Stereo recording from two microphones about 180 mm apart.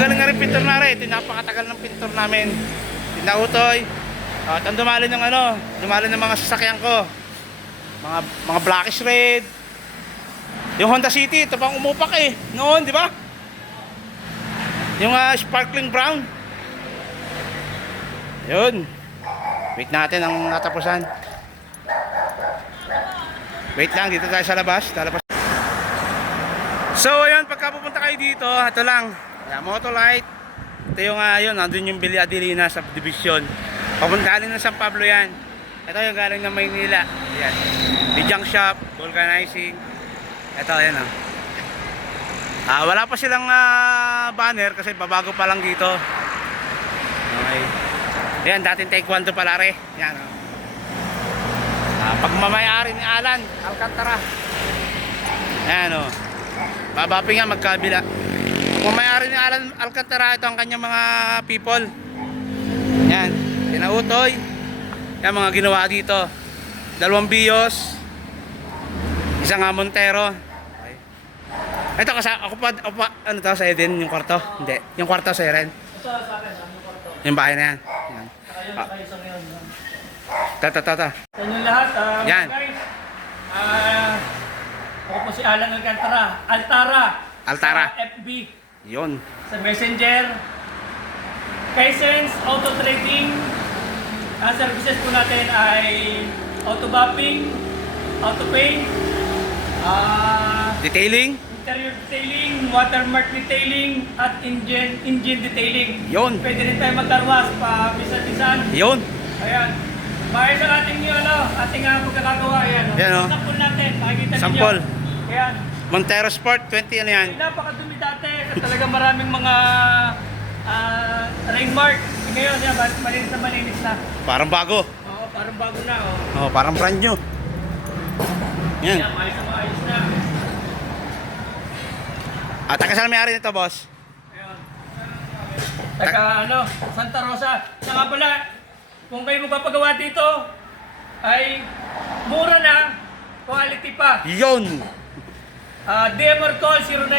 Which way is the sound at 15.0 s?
5° right (ahead or behind).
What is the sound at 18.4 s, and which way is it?
Speech, 5° right (ahead or behind).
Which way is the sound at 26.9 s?
10° right (ahead or behind).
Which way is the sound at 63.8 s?
15° right (ahead or behind).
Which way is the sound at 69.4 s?
10° right (ahead or behind).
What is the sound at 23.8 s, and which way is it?
Speech, 5° right (ahead or behind).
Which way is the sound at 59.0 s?
20° right (ahead or behind).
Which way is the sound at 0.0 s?
10° right (ahead or behind).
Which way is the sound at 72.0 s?
5° right (ahead or behind).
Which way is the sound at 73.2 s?
10° left (ahead or behind).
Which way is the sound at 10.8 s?
5° right (ahead or behind).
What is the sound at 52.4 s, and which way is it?
Speech, 10° right (ahead or behind).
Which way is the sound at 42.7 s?
5° right (ahead or behind).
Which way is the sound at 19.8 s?
5° right (ahead or behind).